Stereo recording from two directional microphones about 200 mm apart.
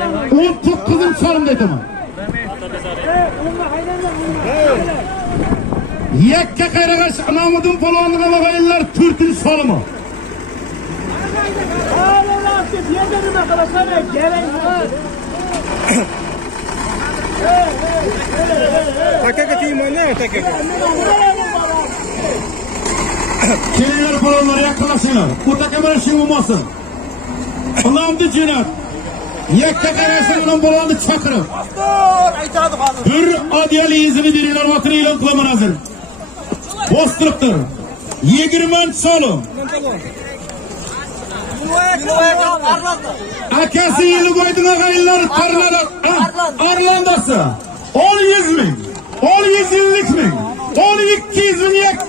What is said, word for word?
o'n to'qqizinchi salimda aytaman. Yakka qayrag'ash Inomiddin polvonga bag'aylar to'rtinchi salimi. Takaga tegmayman, takaga. Kelinglar polvonlar, yaqinlashinglar. O'taka bilan shu bo'lmasin. Inomidin jo'nat. Yakka qarashlar bilan polvonni chaqirib. Aytadi hozir. Bir odiyali izini beringlar, vaqtini e'lon qilaman hozir. Bostiribdir. yigirmanchi solim. Akasi Yiliboyning og'aylar tarlari Arlandasi. o'n yuz ming, o'n yuz ellik ming, o'n ikki yuz ming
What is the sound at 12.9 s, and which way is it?
A man's voice, 50° left (ahead or behind).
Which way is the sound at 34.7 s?
40° left (ahead or behind).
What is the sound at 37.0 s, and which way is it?
A man's voice, 40° left (ahead or behind).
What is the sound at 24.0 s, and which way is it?
A man's voice, 35° left (ahead or behind).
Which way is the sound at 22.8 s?
50° left (ahead or behind).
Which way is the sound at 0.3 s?
45° left (ahead or behind).